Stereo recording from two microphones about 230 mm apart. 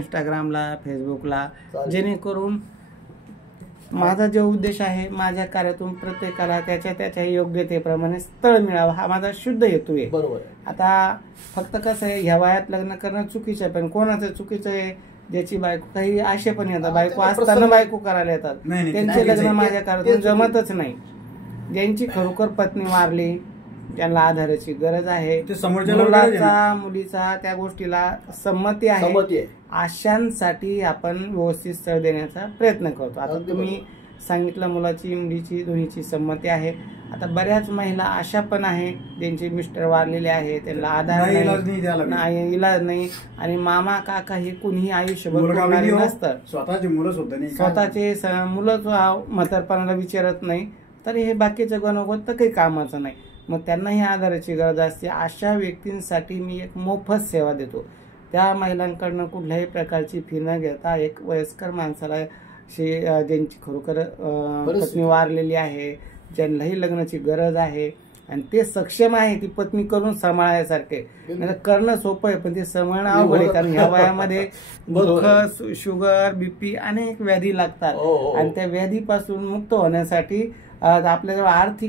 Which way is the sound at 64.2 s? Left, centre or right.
Left.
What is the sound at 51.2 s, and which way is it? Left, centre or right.
Speech, centre.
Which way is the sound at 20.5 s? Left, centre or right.
Centre.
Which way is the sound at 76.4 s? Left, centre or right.
Centre.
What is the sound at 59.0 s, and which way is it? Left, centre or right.
Speech, centre.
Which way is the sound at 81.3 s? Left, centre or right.
Left.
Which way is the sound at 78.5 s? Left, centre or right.
Centre.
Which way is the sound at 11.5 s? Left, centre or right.
Left.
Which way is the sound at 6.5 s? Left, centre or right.
Centre.